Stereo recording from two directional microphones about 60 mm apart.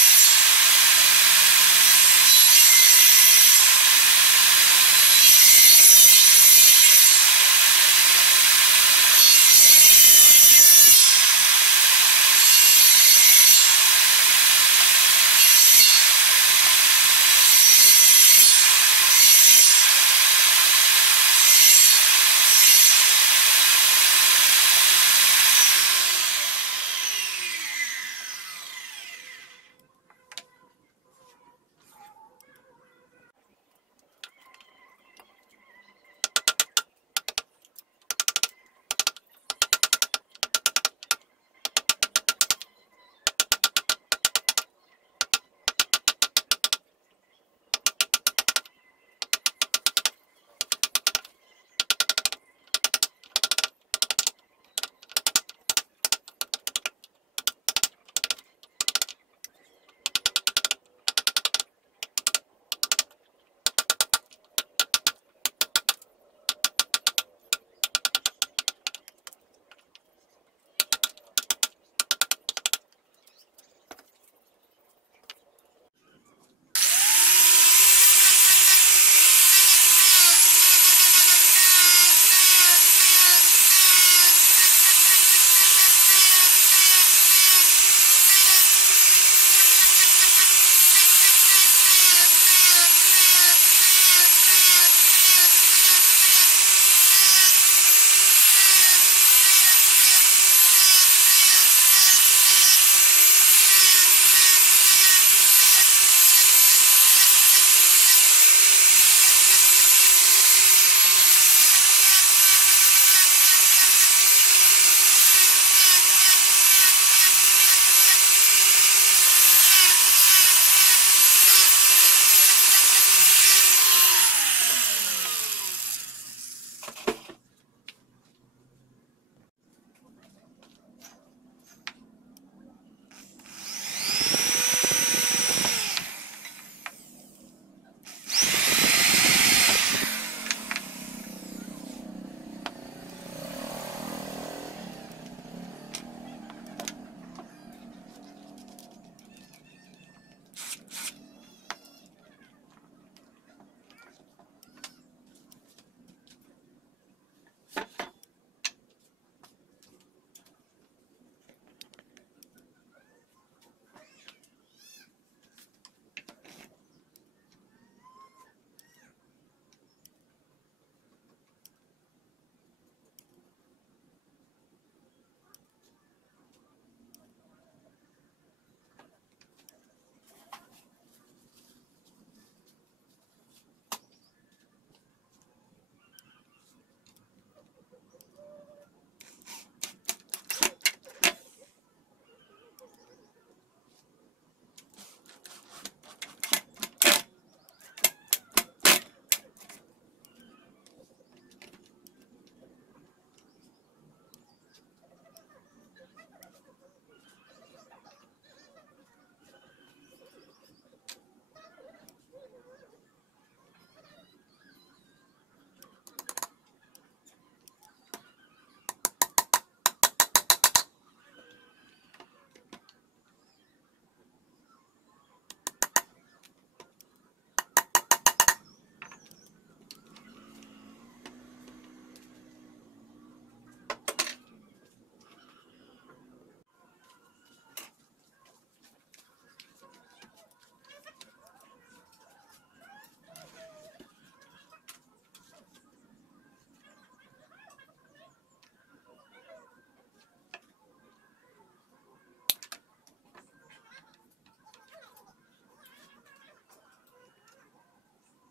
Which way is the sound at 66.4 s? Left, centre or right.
Centre.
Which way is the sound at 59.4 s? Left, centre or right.
Centre.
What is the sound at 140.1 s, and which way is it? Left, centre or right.
Vehicle, right.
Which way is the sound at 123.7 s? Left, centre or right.
Centre.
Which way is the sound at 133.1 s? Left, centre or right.
Centre.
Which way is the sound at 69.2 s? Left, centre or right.
Centre.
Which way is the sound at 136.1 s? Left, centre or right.
Right.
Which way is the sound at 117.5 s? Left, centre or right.
Centre.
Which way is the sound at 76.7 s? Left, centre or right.
Right.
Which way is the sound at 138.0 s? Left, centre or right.
Centre.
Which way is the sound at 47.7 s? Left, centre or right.
Centre.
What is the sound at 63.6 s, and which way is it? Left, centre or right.
Music, centre.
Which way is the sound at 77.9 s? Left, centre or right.
Centre.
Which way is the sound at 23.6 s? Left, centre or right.
Right.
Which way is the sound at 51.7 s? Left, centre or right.
Centre.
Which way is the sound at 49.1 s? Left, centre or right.
Centre.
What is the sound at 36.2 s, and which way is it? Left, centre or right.
Music, centre.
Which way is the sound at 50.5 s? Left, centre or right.
Centre.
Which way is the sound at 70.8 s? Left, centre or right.
Centre.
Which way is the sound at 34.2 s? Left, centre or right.
Centre.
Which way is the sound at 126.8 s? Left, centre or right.
Right.